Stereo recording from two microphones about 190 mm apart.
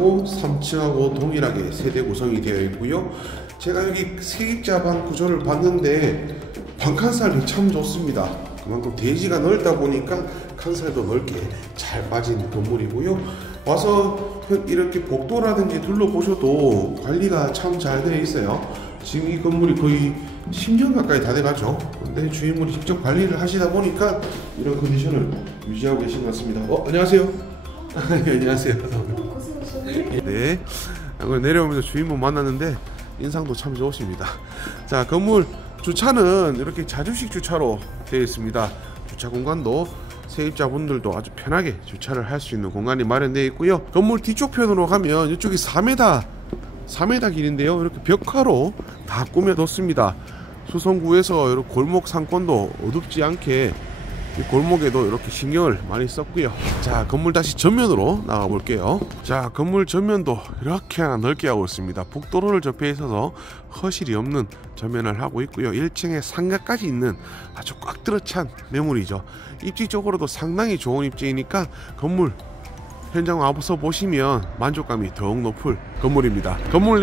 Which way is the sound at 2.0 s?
30° right (ahead or behind).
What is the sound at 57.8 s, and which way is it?
Speech, 20° right (ahead or behind).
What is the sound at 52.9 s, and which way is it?
Speech, 30° right (ahead or behind).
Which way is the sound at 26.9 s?
35° right (ahead or behind).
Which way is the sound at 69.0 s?
15° right (ahead or behind).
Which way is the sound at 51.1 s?
20° right (ahead or behind).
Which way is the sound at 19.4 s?
35° right (ahead or behind).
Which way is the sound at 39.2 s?
20° right (ahead or behind).